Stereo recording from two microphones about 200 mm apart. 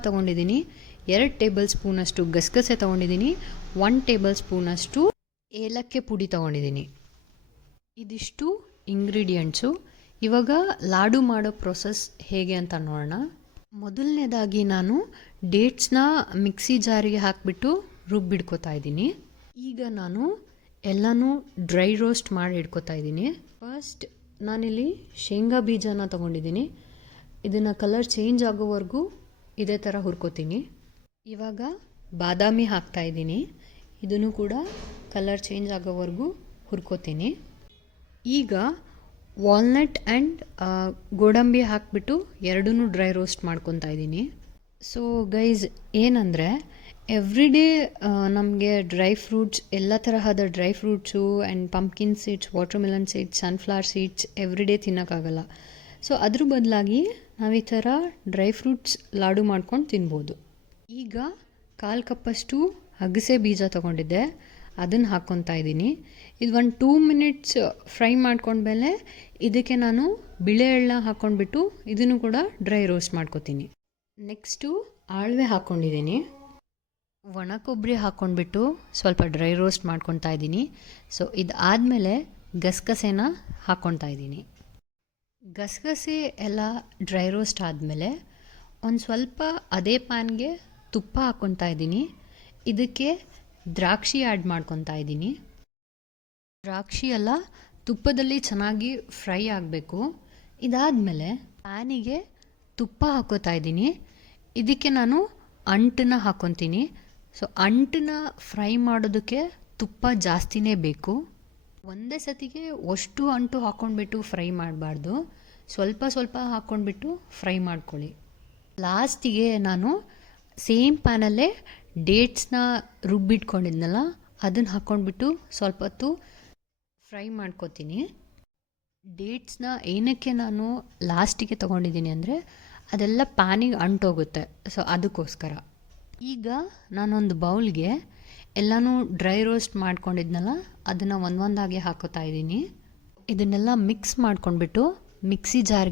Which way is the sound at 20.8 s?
50° left (ahead or behind).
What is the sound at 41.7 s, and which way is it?
Speech, 50° left (ahead or behind).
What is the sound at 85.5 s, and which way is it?
Speech, 50° left (ahead or behind).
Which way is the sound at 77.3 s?
50° left (ahead or behind).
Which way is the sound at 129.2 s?
45° left (ahead or behind).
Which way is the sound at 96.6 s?
55° left (ahead or behind).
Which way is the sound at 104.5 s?
50° left (ahead or behind).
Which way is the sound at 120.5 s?
50° left (ahead or behind).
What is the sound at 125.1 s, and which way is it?
Speech, 45° left (ahead or behind).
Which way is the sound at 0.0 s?
45° left (ahead or behind).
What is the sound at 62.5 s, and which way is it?
A woman's voice, 45° left (ahead or behind).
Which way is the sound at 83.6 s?
50° left (ahead or behind).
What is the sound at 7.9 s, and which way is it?
A woman's voice, 45° left (ahead or behind).